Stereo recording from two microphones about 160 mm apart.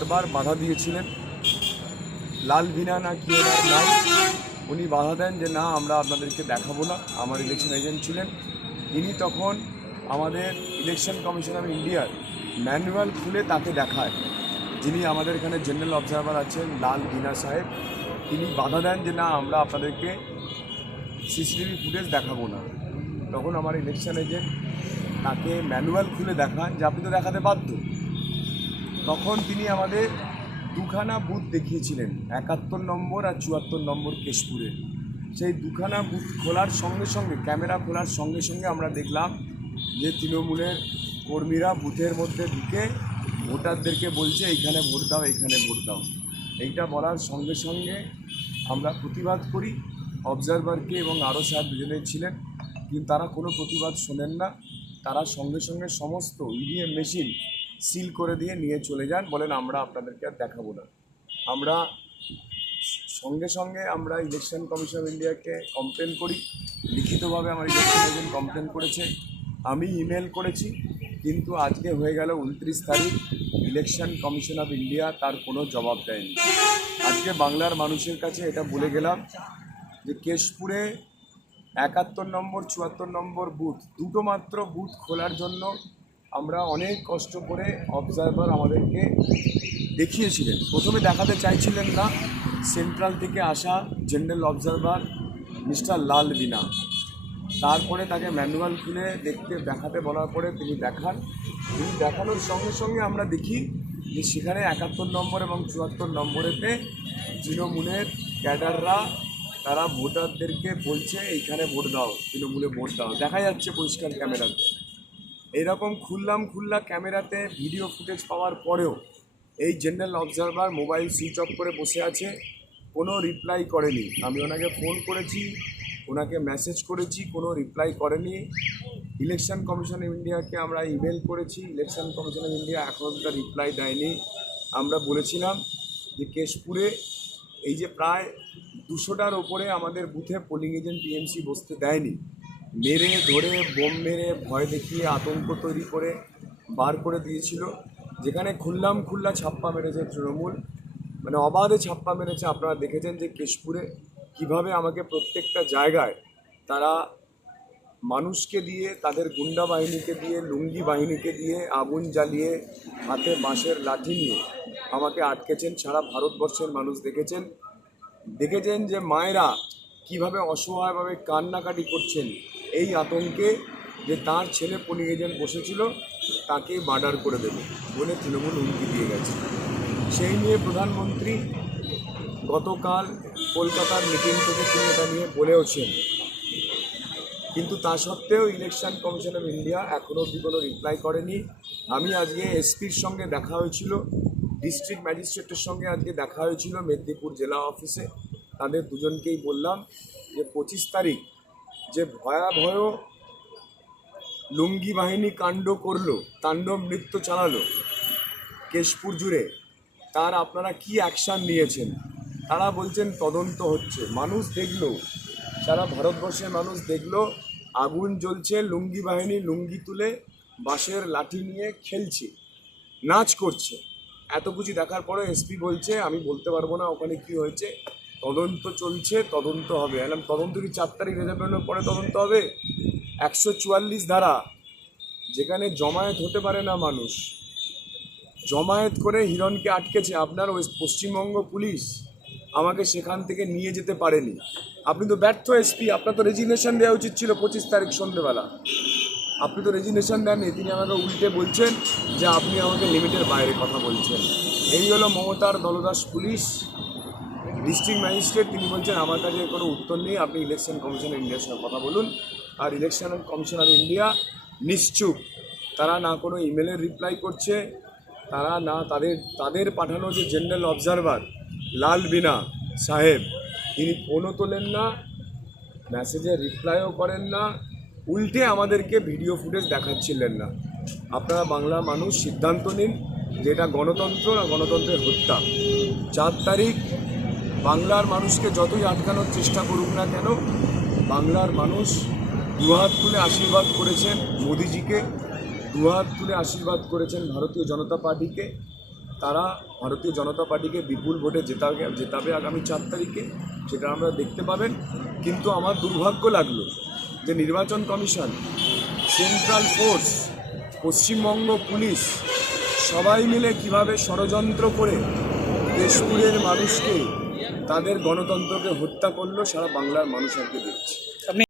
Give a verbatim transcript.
বারবার বাধা দিয়েছিলেন। লাল ভিনা না কি নাম, উনি বাধা দেন যে না আমরা আপনাদেরকে দেখাবো না। আমার ইলেকশন এজেন্ট ছিলেন ইনি, তখন আমাদের ইলেকশন কমিশন অফ ইন্ডিয়ার ম্যানুয়াল খুলে তাকে দেখায়, যিনি আমাদের এখানে জেনারেল অবজারভার আছেন লাল ভিনা সাহেব, তিনি বাধা দেন যে না আমরা আপনাদেরকে সিসিটিভি ফুটেজ দেখাবো না। তখন আমার ইলেকশন এজেন্ট তাকে ম্যানুয়াল খুলে দেখান যে আপনি তো দেখাতে বাধ্য। তখন তিনি আমাদের দুখানা বুথ দেখিয়েছিলেন, একাত্তর নম্বর আর চুয়াত্তর নম্বর কেশপুরে। সেই দুখানা বুথ খোলার সঙ্গে সঙ্গে, ক্যামেরা খোলার সঙ্গে সঙ্গে আমরা দেখলাম যে তৃণমূলের কর্মীরা বুথের মধ্যে ঢুকে ভোটারদেরকে বলছে এইখানে ভোট দাও, এইখানে ভোট দাও। এইটা বলার সঙ্গে সঙ্গে আমরা প্রতিবাদ করি। অবজারভারকে এবং আরও সাহেব দুজনেই ছিলেন, কিন্তু তারা কোনো প্রতিবাদ শোনেন না। তারা সঙ্গে সঙ্গে সমস্ত ইভিএম মেশিন সিল করে দিয়ে নিয়ে চলে যান, বলেন আমরা আপনাদেরকে আর দেখাবো না। আমরা সঙ্গে সঙ্গে আমরা ইলেকশন কমিশন অফ ইন্ডিয়াকে কমপ্লেন করি, লিখিতভাবে আমার ইলেকশন এজেন্ট কমপ্লেন করেছে, আমি ইমেল করেছি। কিন্তু আজকে হয়ে গেল উনত্রিশ তারিখ, ইলেকশন কমিশন অফ ইন্ডিয়া তার কোনো জবাব দেয়নি। আজকে বাংলার মানুষের কাছে এটা বলে গেলাম যে কেশপুরে একাত্তর নম্বর চুয়াত্তর নম্বর বুথ, দুটো মাত্র বুথ খোলার জন্য আমরা অনেক কষ্ট করে অবজারভার আমাদেরকে দেখিয়েছিলেন। প্রথমে দেখাতে চাইছিলেন না সেন্ট্রাল থেকে আসা জেনারেল অবজারভার মিস্টার লাল ভিনা, তারপরে তাকে ম্যানুয়াল খুলে দেখতে দেখাতে বলার পরে তিনি দেখান। তিনি দেখানোর সঙ্গে সঙ্গে আমরা দেখি যে সেখানে একাত্তর নম্বর এবং চুয়াত্তর নম্বরেতে তৃণমূলের ক্যাডাররা তারা ভোটারদেরকে বলছে এইখানে ভোট দাও, তৃণমূলে ভোট দাও, দেখা যাচ্ছে পরিষ্কার ক্যামেরাতে। এরকম খুললাম খুল্লা ক্যামেরাতে ভিডিও ফুটেজ পাওয়ার পরেও এই general observer mobile switch off করে বসে আছে, কোনো রিপ্লাই করেনি। আমি ওনাকে ফোন করেছি, ওনাকে মেসেজ করেছি, কোনো রিপ্লাই করেনি। ইলেকশন কমিশন অফ ইন্ডিয়াকে আমরা ইমেল করেছি, ইলেকশন কমিশন অফ ইন্ডিয়া এখনও তার রিপ্লাই দেয়নি। আমরা বলেছিলাম যে কেশপুরে এই যে প্রায় দুশোটার ওপরে আমাদের বুথে পোলিং এজেন্ট টিএমসি বসতে দেয়নি, মেরে ধরে বোম মেরে ভয় দেখিয়ে আতঙ্ক তৈরি করে বার করে দিয়েছিল। যেখানে খুললাম খুল্লা ছাপ্পা মেরেছে তৃণমূল, মানে অবাধে ছাপ্পা মেরেছে। আপনারা দেখেছেন যে কেশপুরে কিভাবে আমাকে প্রত্যেকটা জায়গায় তারা মানুষকে দিয়ে, তাদের গুন্ডা বাহিনীকে দিয়ে, লুঙ্গি বাহিনীকে দিয়ে আগুন জ্বালিয়ে হাতে বাঁশের লাঠি নিয়ে আমাকে আটকেছেন। সারা ভারতবর্ষের মানুষ দেখেছেন দেখেছেন যে মায়েরা কিভাবে অসহায়ভাবে কান্নাকাটি করছেন এই আতঙ্কে যে তার ছেলে পুলিশ এজেন্ট বসেছিল তাকে মার্ডার করে দেবে বলে তৃণমূল হুমকি দিয়ে গেছে। সেই নিয়ে প্রধানমন্ত্রী গতকাল কলকাতার মিটিং থেকে তিনি এটা নিয়ে বলেওছেন, কিন্তু তা সত্ত্বেও ইলেকশন কমিশন অফ ইন্ডিয়া এখনও অবধি কোনো রিপ্লাই করেনি। আমি আজকে এসপির সঙ্গে দেখা হয়েছিল, ডিস্ট্রিক্ট ম্যাজিস্ট্রেটের সঙ্গে আজকে দেখা হয়েছিল মেদিনীপুর জেলা অফিসে। তাদের দুজনকেই বললাম যে পঁচিশ তারিখ যে ভয়াবহ লুঙ্গি বাহিনী কাণ্ড করলো, তাণ্ডব নৃত্য চালালো কেশপুর জুড়ে, তার আপনারা কি অ্যাকশান নিয়েছেন? তারা বলছেন তদন্ত হচ্ছে। মানুষ দেখলো, সারা ভারতবর্ষের মানুষ দেখলো আগুন জ্বলছে, লুঙ্গি বাহিনী লুঙ্গি তুলে বাঁশের লাঠি নিয়ে খেলছে, নাচ করছে। এত কিছু দেখার পরে এসপি বলছে আমি বলতে পারবো না ওখানে কি হয়েছে, তদন্ত চলছে, তদন্ত হবে। এলাম তদন্ত কি চার তারিখ রেজাল্টের পরে তদন্ত হবে? একশো চুয়াল্লিশ ধারা, যেখানে জমায়েত হতে পারে না মানুষ, জমায়েত করে হিরণকে আটকেছে আপনার ওই পশ্চিমবঙ্গ পুলিশ, আমাকে সেখান থেকে নিয়ে যেতে পারেনি। আপনি তো ব্যর্থ এসপি, আপনার তো রেজিগনেশন দেওয়া উচিত ছিল পঁচিশ তারিখ সন্ধ্যেবেলা। আপনি তো রেজিগনেশন দেননি, তিনি আমাকে উল্টে বলছেন যে আপনি আমাকে লিমিটের বাইরে কথা বলছেন। এই হলো মমতার দলদাস পুলিশ। ডিস্ট্রিক্ট ম্যাজিস্ট্রেট তিনি বলছেন আমার কাছে কোনো উত্তর নেই, আপনি ইলেকশন কমিশন অফ ইন্ডিয়ার সঙ্গে কথা বলুন। আর ইলেকশন কমিশন অফ ইন্ডিয়া নিশ্চুপ, তারা না কোনো ইমেলের রিপ্লাই করছে, তারা না তাদের তাদের পাঠানো যে জেনারেল অবজারভার লাল বিনা সাহেব তিনি ফোনও তোলেন না, মেসেজের রিপ্লাইও করেন না, উল্টে আমাদেরকে ভিডিও ফুটেজ দেখাচ্ছিলেন না। আপনারা বাংলা মানুষ সিদ্ধান্ত নিন যে এটা গণতন্ত্র না গণতন্ত্রের হত্যা। চার তারিখ বাংলার মানুষকে যতই আটকানোর চেষ্টা করুক না কেন, বাংলার মানুষ দুহাত তুলে আশীর্বাদ করেছেন মোদিজিকে, দুহাত তুলে আশীর্বাদ করেছেন ভারতীয় জনতা পার্টিকে। তারা ভারতীয় জনতা পার্টিকে বিপুল ভোটে জেতাবে জেতাবে আগামী চার তারিখে, সেটা আমরা দেখতে পাবেন। কিন্তু আমার দুর্ভাগ্য লাগলো যে নির্বাচন commission, central force, Paschimbanga police সবাই মিলে কিভাবে ষড়যন্ত্র করে কেশপুরের মানুষকে, তাদের গণতন্ত্রকে হত্যা করলো, সারা বাংলার মানুষ আজকে দেখছে।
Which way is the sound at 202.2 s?
15° right (ahead or behind).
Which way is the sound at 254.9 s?
10° right (ahead or behind).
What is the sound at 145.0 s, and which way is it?
Speech, centre (ahead or behind).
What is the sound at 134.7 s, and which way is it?
Speech, 10° right (ahead or behind).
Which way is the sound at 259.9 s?
10° right (ahead or behind).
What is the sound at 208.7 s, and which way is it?
A man's voice, 10° right (ahead or behind).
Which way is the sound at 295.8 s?
15° right (ahead or behind).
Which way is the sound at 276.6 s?
10° right (ahead or behind).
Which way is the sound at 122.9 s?
15° right (ahead or behind).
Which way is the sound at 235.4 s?
5° right (ahead or behind).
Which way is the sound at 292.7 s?
5° right (ahead or behind).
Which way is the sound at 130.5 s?
30° right (ahead or behind).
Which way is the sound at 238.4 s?
10° right (ahead or behind).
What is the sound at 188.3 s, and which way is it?
Speech, 10° right (ahead or behind).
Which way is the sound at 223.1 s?
5° right (ahead or behind).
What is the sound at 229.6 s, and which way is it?
Speech, 5° right (ahead or behind).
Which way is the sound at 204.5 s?
10° right (ahead or behind).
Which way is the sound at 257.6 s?
10° right (ahead or behind).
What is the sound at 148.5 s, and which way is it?
Speech, 5° right (ahead or behind).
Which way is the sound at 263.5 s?
10° right (ahead or behind).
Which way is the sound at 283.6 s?
5° right (ahead or behind).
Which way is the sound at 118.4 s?
20° right (ahead or behind).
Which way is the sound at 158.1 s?
10° right (ahead or behind).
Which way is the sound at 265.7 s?
5° right (ahead or behind).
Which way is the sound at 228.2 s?
5° right (ahead or behind).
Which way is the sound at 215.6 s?
15° right (ahead or behind).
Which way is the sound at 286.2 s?
10° right (ahead or behind).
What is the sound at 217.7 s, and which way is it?
A man's voice, 5° right (ahead or behind).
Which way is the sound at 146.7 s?
10° right (ahead or behind).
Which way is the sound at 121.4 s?
20° right (ahead or behind).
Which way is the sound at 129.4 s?
10° right (ahead or behind).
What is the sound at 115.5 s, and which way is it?
Speech, 5° right (ahead or behind).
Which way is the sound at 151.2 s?
15° right (ahead or behind).